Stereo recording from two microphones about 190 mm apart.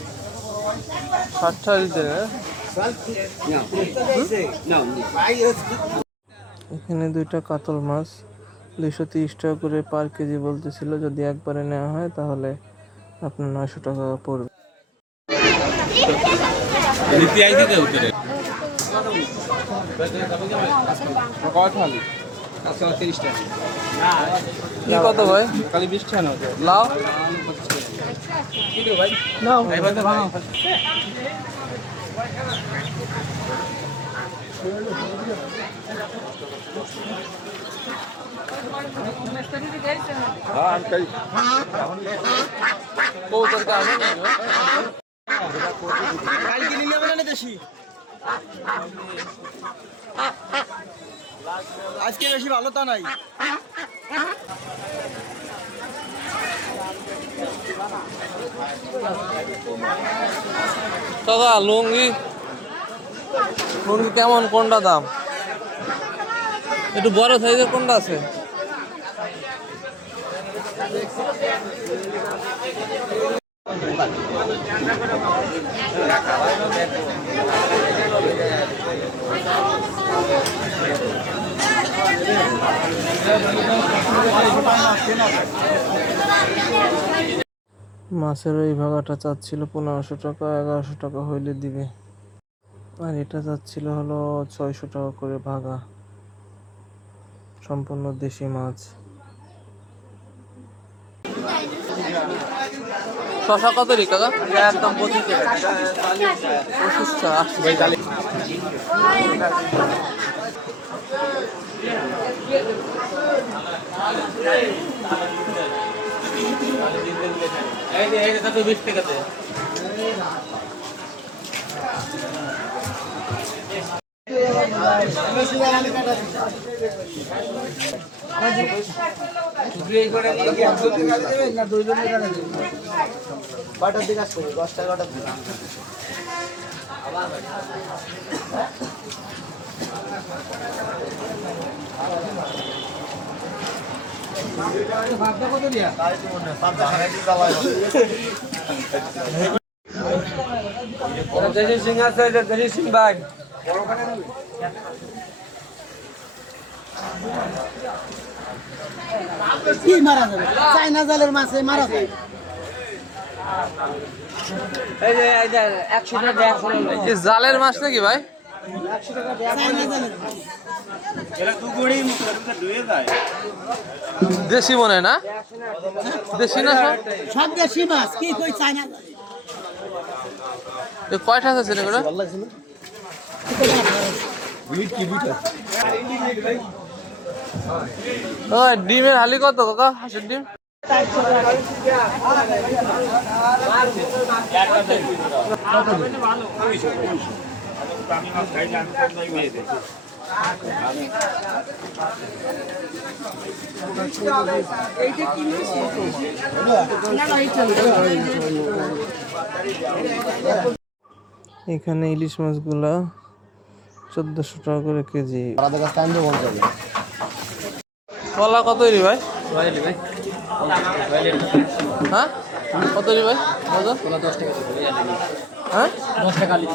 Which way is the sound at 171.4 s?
25° right (ahead or behind).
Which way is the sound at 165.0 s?
30° right (ahead or behind).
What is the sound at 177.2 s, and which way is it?
Speech, 30° right (ahead or behind).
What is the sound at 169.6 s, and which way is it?
Speech, 35° right (ahead or behind).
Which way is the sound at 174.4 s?
5° right (ahead or behind).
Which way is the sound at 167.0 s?
5° left (ahead or behind).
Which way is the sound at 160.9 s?
15° right (ahead or behind).